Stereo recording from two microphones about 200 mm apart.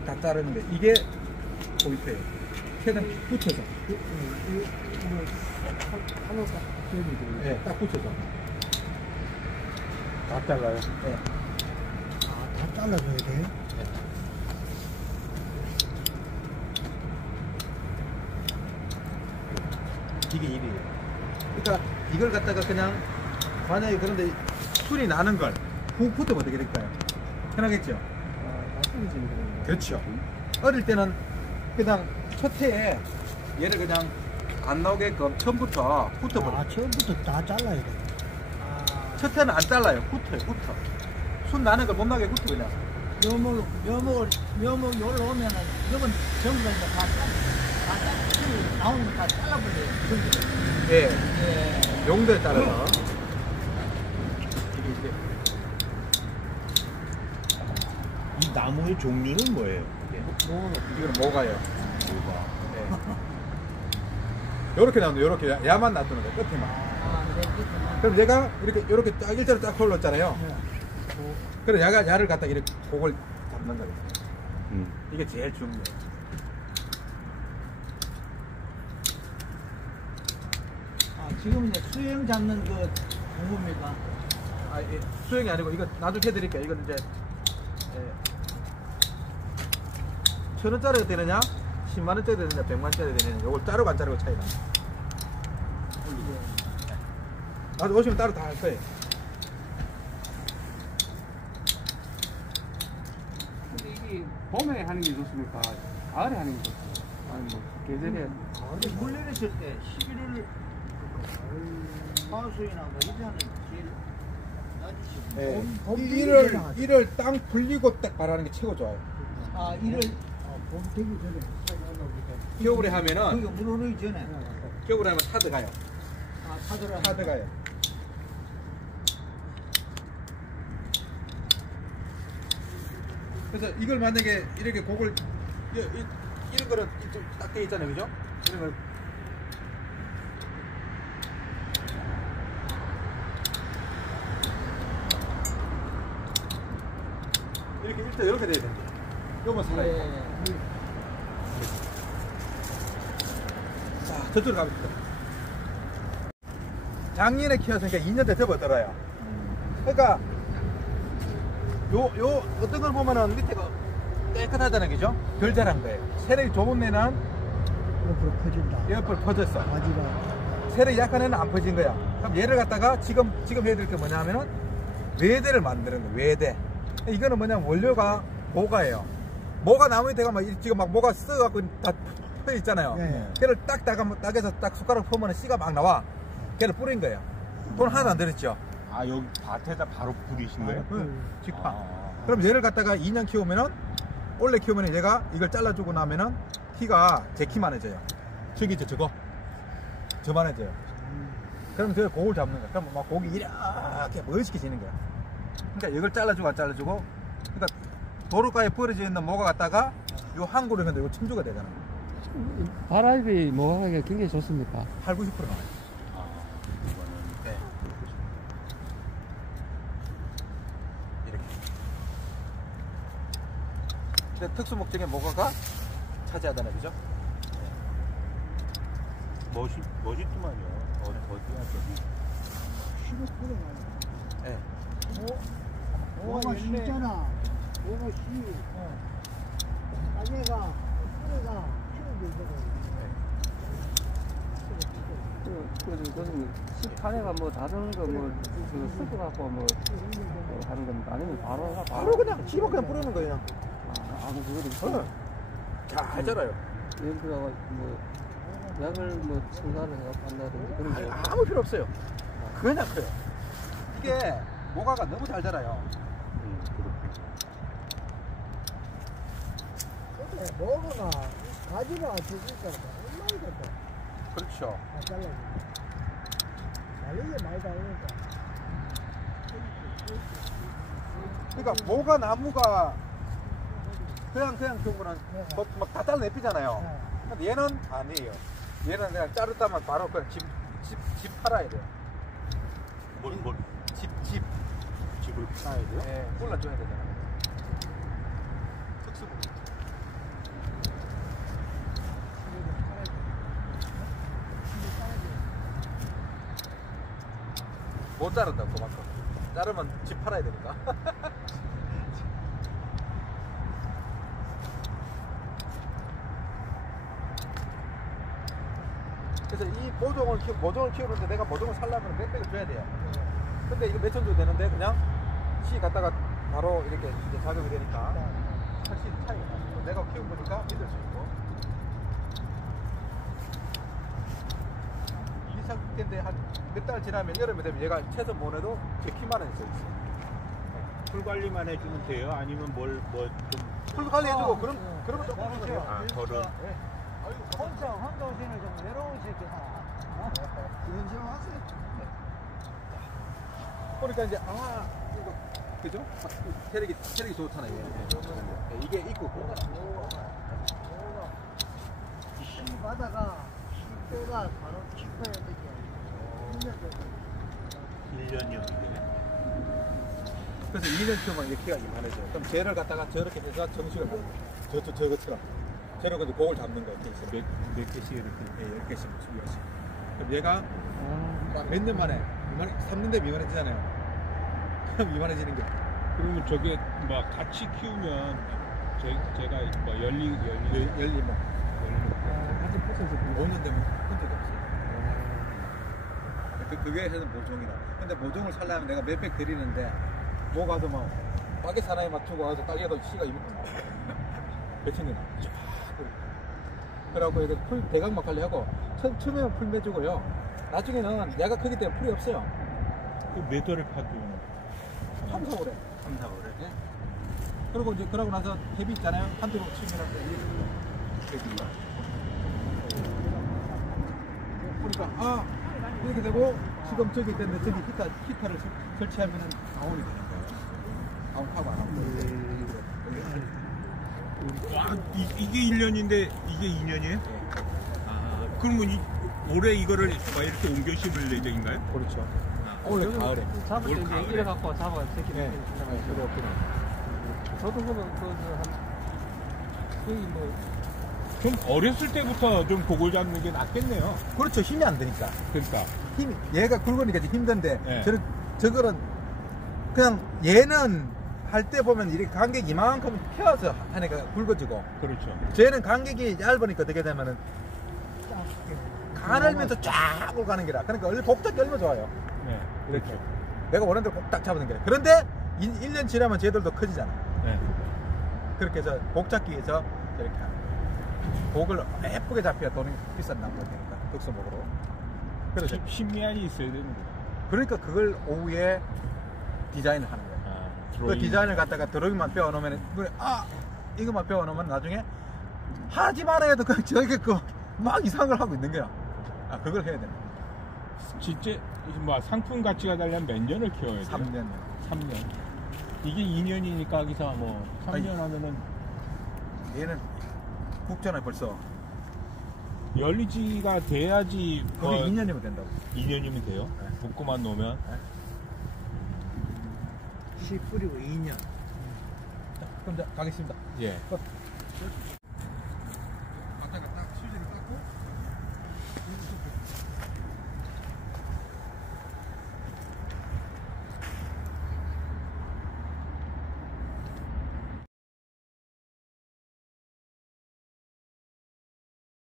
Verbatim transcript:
다 자르는데 이게 포인트예요. 최대한 붙여서. 네, 딱 붙여서. 다 잘라요? 네. 아, 다 잘라줘야 돼? 네. 이게 일이에요. 그러니까 이걸 갖다가 그냥 만약에 그런데 술이 나는 걸 훅 붙으면 어떻게 될까요? 편하겠죠? 아, 그렇죠. 어릴 때는 그냥 첫 해에 얘를 그냥 안 나오게끔 처음부터 붙어버려요. 아, 처음부터 다 잘라야 돼. 아... 첫 해는 안 잘라요. 붙어요, 붙어. 순 나는 걸 못 나게 붙어, 그냥. 묘목, 묘목을, 묘목 여기로 오면은, 이건 전부 다 다 잘라. 나오는 거 다 잘라버려요. 예. 예. 용도에 따라서. 이게 이제. 이 나무의 종류는 뭐예요? 예. 뭐, 이거는 뭐가요? 뭐가. 예. 요렇게 나오는데, 요렇게 야만 놔두는 거예요, 끝에만. 아, 네, 끝에만. 그럼 얘가 이렇게, 요렇게 딱 일자로 딱 올랐잖아요. 네. 그래, 야가, 야를 갖다 이렇게 곡을 잡는 거예요. 음. 이게 제일 중요해요. 아, 지금 이제 수영 잡는 그 공부입니까? 아, 예, 수영이 아니고, 이거 놔두게 해드릴게요. 이건 이제, 예. 천 원짜리가 되느냐? 십만 원짜리 되느냐? 백만 원짜리 되느냐? 요걸 자르고 안 자르고 차이가 나요. 나도 오시면 따로 다 할 거예요. 근데 이게 봄에 하는 게 좋습니까? 가을에 하는 게 좋습니까? 아니 뭐 계절에 물 내렸을 때 십일월 하수이나 뭐 이렇게 하는 제일 네. 일월 일월 땅 불리고 딱 바라는 게 최고 좋아요. 아 일월 봄 되기 전에 겨울에 하면은 물 오르기 전에 겨울에 하면 타드 가요. 아 타드라 타드 가요. 그래서 이걸 만약에 이렇게 곡을 이, 이, 이런 거는 좀 딱 돼 있잖아요, 그죠? 이런 걸 이렇게 일단 이렇게 돼야 됩니다. 요거 살아요. 네. 자, 저쪽으로 가봅시다. 작년에 키웠으니까 이 년째 접어들어요. 그러니까 요, 요, 어떤 걸 보면은 밑에가 깨끗하다는 거죠? 덜 자란 거예요. 세력이 좋은 애는 옆으로 퍼진다. 옆으로 퍼졌어. 바지가. 세력이 약한 애는 안 퍼진 거야. 그럼 얘를 갖다가 지금, 지금 해드릴 게 뭐냐 하면은 외대를 만드는 거예요. 외대. 이거는 뭐냐면 원료가 모가예요. 모가 나무에 대가 막 지금 막 모가 써갖고 다 퍼 있잖아요. 네. 걔를 딱 따가, 딱해서 딱 숟가락 퍼면 씨가 막 나와. 걔를 뿌린 거예요. 돈 하나도 안 들었죠. 아, 여기 밭에다 바로 뿌리신 거예요? 응, 직파. 아, 그럼 얘를 갖다가 이 년 키우면은, 원래 키우면은 얘가 이걸 잘라주고 나면은 키가 제 키만해져요. 저기 있죠, 저거. 저만해져요. 음. 그럼 저 곡을 잡는 거야. 그럼 막 곡이 이렇게 멋있게 지는 거야. 그러니까 이걸 잘라주고 안 잘라주고, 그러니까 도로가에 버려져 있는 모가 갖다가 요 한 그루에 근데 요 침주가 되잖아요. 발알이 모가가 굉장히 좋습니까? 팔, 구십 퍼센트 나와요. 특수 목적의 모가가 차지하잖아요, 그죠? 멋있, 멋있더만요. 어디, 어디야, 저기. 십오 퍼센트 나와요. 네. 모가 쉬잖아. 모가 쉬. 아내가, 뿌리가 키우고 있거든. 그, 그, 십팔 회가 뭐 다른 거 뭐, 쓰고 갖고 뭐, 하는 겁니까? 아니면 바로, 바로, 바로 그냥, 집어 그냥 뿌리는 거예요. 아, 그거도 있어? 잘 자라요. 예를 들어, 뭐, 약을 뭐, 첨가를 해갖고 한다든지 그런 거. 아니, 아무 필요 없어요. 아. 그냥 커요. 이게, 모가가 너무 잘 자라요. 음, 그렇구나. 모가가, 가지가 되니까. 그렇죠. 다 잘라주고. 날리게 많이 달리니까. 그러니까 모가 나무가 그냥 그냥 그거는 네. 막 다 잘라내피잖아요. 네. 근데 얘는 아니에요. 얘는 그냥 자르다만 바로 그냥 집, 집, 집 팔아야 돼요. 뭘, 뭘? 집, 집. 집을 팔아야 돼요? 네, 골라줘야 되잖아요. 특수부. 못 자른다고 그만큼. 자르면 집 팔아야 되니까. 그래서 이 모종을 키우, 모종을 키우는데 내가 모종을 살려면 몇 백을 줘야 돼요. 근데 이거 몇천 줘도 되는데 그냥 시 갔다가 바로 이렇게 이제 작업이 되니까 확실히 차이가 나요. 내가 키운 거니까 믿을 수 있고. 이 상태인데 한 몇 달 지나면 여름에 되면 얘가 채소 모내도 제 키만은 있어 있어. 풀 관리만 해주면 돼요? 아니면 뭘 뭐 좀 풀 관리해주고 어, 그럼 네. 그러면 조금 해요. 아, 걸은. 네. 혼자 혼자 오시는 좀 외로운 새끼다. 이런 식으로 하세요. 그러니까 이제 아 이거 그죠? 체력이 체력이 좋잖아요. 네. 이게 있고. 시 바다가 십대가 바로 칠퍼야 되게. 일 년이요. 그래서 이 년 동안 이제 키가 이만해져. 그럼 쟤를 갖다가 저렇게 해서 정식을 저쪽 저것처럼 쟤를 근데 그걸 잡는 거예요. 몇, 몇 개씩 이렇게 네, 열 개씩 이십 개씩. 그럼 얘가 몇 년 만에 이만 삼 년 되면 이만해지잖아요. 그럼 이만해지는 게. 그리고 저게 막 같이 키우면 제, 제가 뭐 열리 열리 열리 뭐 열리 같이 부서서 오 년 되면 흔적이 없어요. 그, 그게 해서 모종이다. 근데 모종을 살려면 내가 몇백 드리는데 뭐 가서 막 빠개 사나이 맞추고 와서 따개도 씨가 이만큼 몇천 개나. 그래갖고 이거 풀 대각막 관리하고 처음에는 풀 매주고요. 나중에는 얘가 크기 때문에 풀이 없어요. 그 몇 월에 파도? 삼, 사월에. 삼, 사월에? 네. 그리고 이제 그러고 나서 대비 있잖아요. 한두 번 치면 대비. 그러니까 아 이렇게 되고 지금 저기 있는데 저기 히타, 히타를 설치하면은 다운이 되는 거예요. 다운 타고 안 하고. 와, 이, 이게 일 년인데 이게 이 년이에요? 네. 아, 그러면 이, 올해 이거를 이렇게 옮겨 심을 예정인가요? 그렇죠. 아, 올해 가을에. 잡을 때 이제 이래 갖고 잡아 새끼 네. 네. 저도 그러면 한 거의 뭐. 좀 어렸을 때부터 좀 그걸 잡는 게 낫겠네요. 그렇죠. 힘이 안 되니까. 그러니까. 힘이, 얘가 굵으니까 힘든데, 네. 저, 저거는, 그냥 얘는 할 때 보면 이렇게 간격이 이만큼 펴서 하니까 굵어지고. 그렇죠. 쟤는 간격이 얇으니까 어떻게 되면은, 가늘면서 쫙 올가는 게라. 그러니까 곡작이 얼마나 좋아요. 네. 이렇게. 그렇죠. 내가 원하는 대로 곡딱 잡는 게라. 그런데, 일 년 지나면 쟤들도 커지잖아. 네. 그렇게 해서 곡 잡기 위해서 이렇게 하는 거예요. 곡을 예쁘게 잡혀야 돈이 비싼 나무가 되니까 독서목으로. 그래서 심미안이 있어야 되는 거야. 그러니까 그걸 오후에 디자인을 하는 거야. 아, 그 디자인을 갖다가 드로잉만 빼어놓으면 그래 아 이것만 빼어놓으면 나중에 하지 말아야 해도 그냥 저게 그 막 이상한 걸 하고 있는 거야. 아 그걸 해야 되는 거야. 진짜 뭐 상품 가치가 달려면 몇 년을 키워야 돼? 삼 년. 삼 년. 이게 이 년이니까 여기서 뭐 삼 년 하면은 얘는 국잖아요 벌써. 열리지가 돼야지. 그게 어, 이 년이면 된다고. 이 년이면 돼요? 네. 붓고만 놓으면. 네. 씨 뿌리고 이 년. 자, 그럼 자, 가겠습니다. 예. 끝. 갖다가 딱 수지를 닦고.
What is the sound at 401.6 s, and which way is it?
Speech, 25° right (ahead or behind).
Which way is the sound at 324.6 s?
10° left (ahead or behind).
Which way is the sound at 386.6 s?
30° right (ahead or behind).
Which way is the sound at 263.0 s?
10° left (ahead or behind).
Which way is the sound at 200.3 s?
20° left (ahead or behind).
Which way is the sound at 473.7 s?
10° left (ahead or behind).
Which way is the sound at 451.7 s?
35° left (ahead or behind).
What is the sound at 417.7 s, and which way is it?
Speech, 25° right (ahead or behind).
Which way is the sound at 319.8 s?
15° left (ahead or behind).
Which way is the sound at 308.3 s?
Centre (ahead or behind).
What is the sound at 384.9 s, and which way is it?
Speech, 45° right (ahead or behind).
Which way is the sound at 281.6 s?
10° left (ahead or behind).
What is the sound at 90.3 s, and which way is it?
Speech, 10° left (ahead or behind).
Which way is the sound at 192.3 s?
20° left (ahead or behind).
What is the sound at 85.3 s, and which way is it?
Speech, 5° left (ahead or behind).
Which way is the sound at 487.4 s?
10° left (ahead or behind).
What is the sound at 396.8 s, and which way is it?
Speech, 60° right (ahead or behind).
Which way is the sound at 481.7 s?
Centre (ahead or behind).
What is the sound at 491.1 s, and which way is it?
Speech, 5° left (ahead or behind).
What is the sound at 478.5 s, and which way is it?
Speech, centre (ahead or behind).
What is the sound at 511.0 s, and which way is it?
Speech, centre (ahead or behind).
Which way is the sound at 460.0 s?
15° left (ahead or behind).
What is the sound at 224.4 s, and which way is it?
Speech, 10° left (ahead or behind).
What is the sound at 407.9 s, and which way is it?
Speech, 25° right (ahead or behind).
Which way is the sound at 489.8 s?
10° left (ahead or behind).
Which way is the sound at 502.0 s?
35° left (ahead or behind).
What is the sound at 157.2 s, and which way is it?
Speech, 10° left (ahead or behind).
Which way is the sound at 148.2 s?
15° left (ahead or behind).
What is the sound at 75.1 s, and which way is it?
Speech, 10° left (ahead or behind).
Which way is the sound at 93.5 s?
Centre (ahead or behind).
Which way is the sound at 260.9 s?
10° left (ahead or behind).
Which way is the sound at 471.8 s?
5° left (ahead or behind).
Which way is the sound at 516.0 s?
35° left (ahead or behind).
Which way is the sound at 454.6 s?
20° left (ahead or behind).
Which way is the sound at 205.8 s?
10° left (ahead or behind).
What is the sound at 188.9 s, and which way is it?
Speech, 20° right (ahead or behind).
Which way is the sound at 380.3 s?
40° right (ahead or behind).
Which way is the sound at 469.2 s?
5° left (ahead or behind).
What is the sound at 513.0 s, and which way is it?
Speech, 35° left (ahead or behind).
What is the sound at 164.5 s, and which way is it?
Speech, 5° left (ahead or behind).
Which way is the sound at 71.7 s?
30° left (ahead or behind).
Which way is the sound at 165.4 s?
5° left (ahead or behind).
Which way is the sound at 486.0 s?
35° left (ahead or behind).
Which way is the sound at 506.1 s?
35° left (ahead or behind).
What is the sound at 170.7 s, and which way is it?
Speech, 10° left (ahead or behind).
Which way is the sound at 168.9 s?
10° left (ahead or behind).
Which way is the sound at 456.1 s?
15° left (ahead or behind).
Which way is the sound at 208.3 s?
10° left (ahead or behind).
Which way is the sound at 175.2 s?
10° left (ahead or behind).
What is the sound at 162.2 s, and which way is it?
Speech, 5° left (ahead or behind).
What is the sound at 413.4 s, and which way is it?
Speech, 40° right (ahead or behind).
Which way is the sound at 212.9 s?
45° right (ahead or behind).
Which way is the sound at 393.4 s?
45° right (ahead or behind).